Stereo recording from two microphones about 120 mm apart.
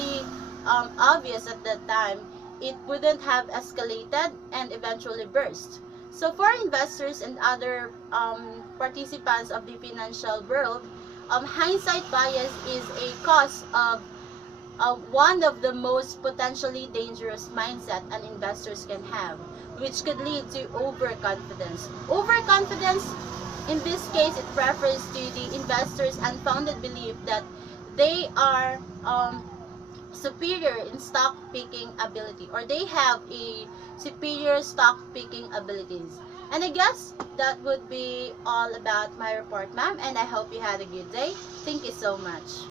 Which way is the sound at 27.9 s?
15° left (ahead or behind).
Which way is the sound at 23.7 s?
15° left (ahead or behind).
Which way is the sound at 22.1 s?
15° left (ahead or behind).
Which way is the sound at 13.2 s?
15° left (ahead or behind).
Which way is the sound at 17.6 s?
10° left (ahead or behind).